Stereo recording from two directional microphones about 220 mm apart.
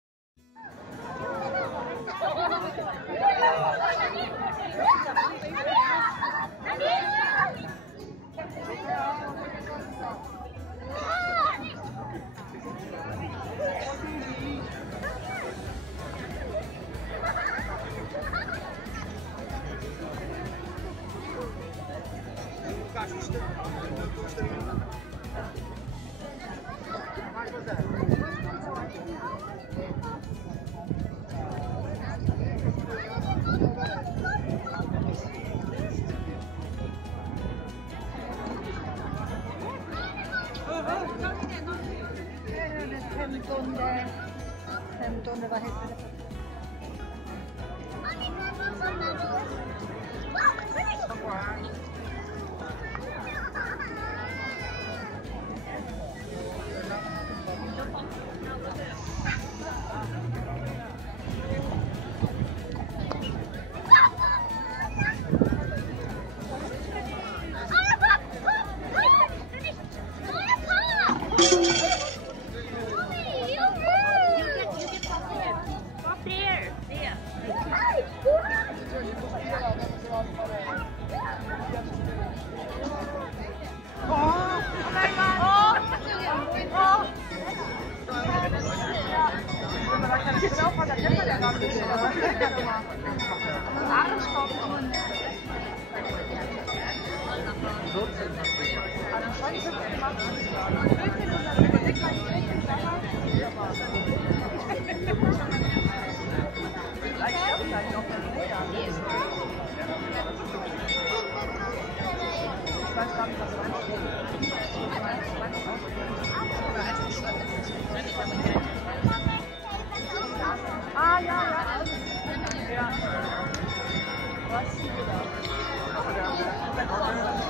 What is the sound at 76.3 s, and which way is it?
Music, 55° right (ahead or behind).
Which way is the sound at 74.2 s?
55° right (ahead or behind).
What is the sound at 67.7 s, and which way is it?
Music, 55° right (ahead or behind).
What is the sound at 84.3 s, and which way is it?
Hubbub, 5° left (ahead or behind).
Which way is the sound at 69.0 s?
50° right (ahead or behind).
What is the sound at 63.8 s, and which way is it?
Music, 50° right (ahead or behind).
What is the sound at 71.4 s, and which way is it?
Music, 30° right (ahead or behind).